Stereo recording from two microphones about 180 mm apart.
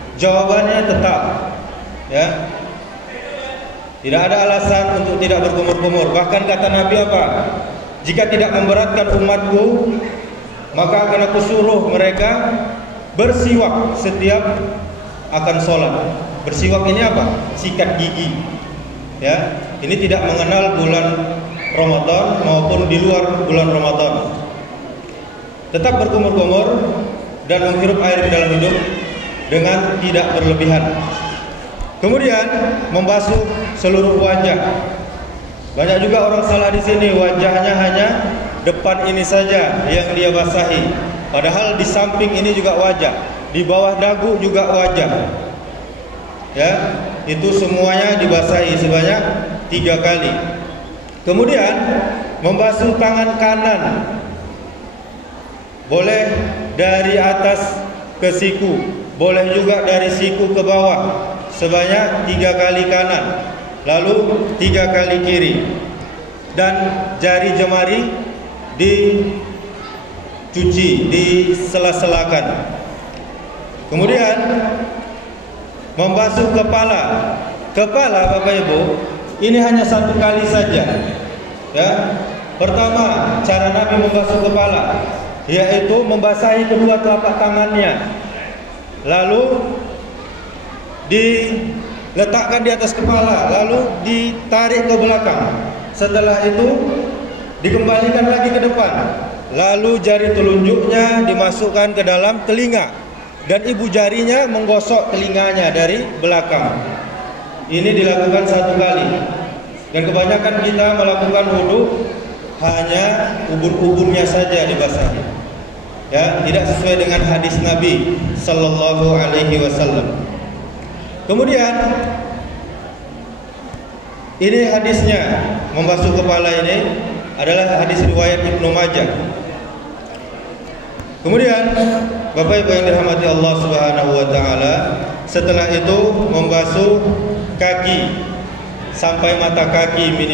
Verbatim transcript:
Jawabannya tetap, ya. Tidak ada alasan untuk tidak berkumur-kumur. Bahkan kata Nabi apa? Jika tidak memberatkan umatku, maka akan aku suruh mereka bersiwak setiap akan sholat. Bersiwak ini apa? Sikat gigi. Ya, ini tidak mengenal bulan Ramadan maupun di luar bulan Ramadan. Tetap berkumur-kumur dan menghirup air di dalam hidup dengan tidak berlebihan. Kemudian membasuh seluruh wajah. Banyak juga orang salah di sini, wajahnya hanya depan ini saja yang dia basahi. Padahal di samping ini juga wajah, di bawah dagu juga wajah. Ya, itu semuanya dibasahi sebanyak tiga kali. Kemudian membasuh tangan kanan, boleh dari atas ke siku, boleh juga dari siku ke bawah, sebanyak tiga kali kanan, lalu tiga kali kiri. Dan jari jemari dicuci, disela-selakan. Kemudian membasuh kepala. Kepala Bapak Ibu, ini hanya satu kali saja. Ya. Pertama, cara Nabi membasuh kepala, yaitu membasahi kedua telapak tangannya, lalu diletakkan di atas kepala, lalu ditarik ke belakang. Setelah itu dikembalikan lagi ke depan, lalu jari telunjuknya dimasukkan ke dalam telinga dan ibu jarinya menggosok telinganya dari belakang. Ini dilakukan satu kali. Dan kebanyakan kita melakukan wudu hanya ubun-ubunnya saja dibasahi. Ya, tidak sesuai dengan hadis Nabi sallallahu alaihi wasallam. Kemudian ini hadisnya, membasuh kepala ini adalah hadis riwayat Ibnu Majah. Kemudian Bapak Ibu yang dirahmati Allah Subhanahu wa taala, setelah itu membasuh kaki sampai mata kaki minimal.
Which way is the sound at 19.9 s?
50° left (ahead or behind).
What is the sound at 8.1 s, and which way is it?
A man's voice, 50° left (ahead or behind).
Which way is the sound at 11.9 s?
50° left (ahead or behind).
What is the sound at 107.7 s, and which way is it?
A man's voice, 50° left (ahead or behind).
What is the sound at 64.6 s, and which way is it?
A man's voice, 50° left (ahead or behind).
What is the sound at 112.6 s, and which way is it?
A man's voice, 50° left (ahead or behind).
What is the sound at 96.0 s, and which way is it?
A man's voice, 55° left (ahead or behind).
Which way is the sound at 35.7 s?
50° left (ahead or behind).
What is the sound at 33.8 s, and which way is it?
A man's voice, 50° left (ahead or behind).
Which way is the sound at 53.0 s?
50° left (ahead or behind).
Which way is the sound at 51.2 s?
50° left (ahead or behind).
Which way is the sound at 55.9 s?
50° left (ahead or behind).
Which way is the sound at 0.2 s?
50° left (ahead or behind).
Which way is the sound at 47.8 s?
50° left (ahead or behind).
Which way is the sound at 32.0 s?
50° left (ahead or behind).